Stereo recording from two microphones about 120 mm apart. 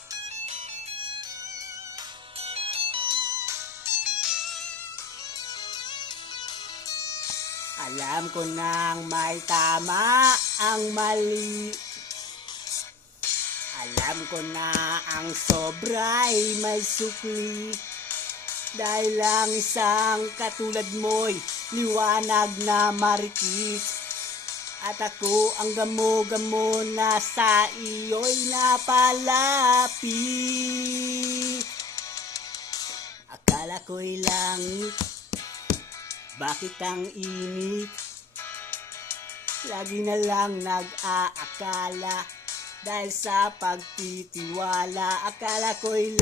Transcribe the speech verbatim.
Alam ko nang may tama ang mali. Alam ko na ang sobra'y may sukli. Dahil lang isang katulad mo'y liwanag na marikit. At ako ang gamo-gamo na sa iyo'y napalapit. Akala ko'y langit, bakit ang init? Lagi na lang nag-aakala dahil sa pagtitiwala. Akala ko'y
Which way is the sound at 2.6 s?
55° right (ahead or behind).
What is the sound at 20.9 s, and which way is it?
Music, 25° left (ahead or behind).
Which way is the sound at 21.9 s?
20° right (ahead or behind).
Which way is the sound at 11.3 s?
25° left (ahead or behind).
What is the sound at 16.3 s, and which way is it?
Music, 25° left (ahead or behind).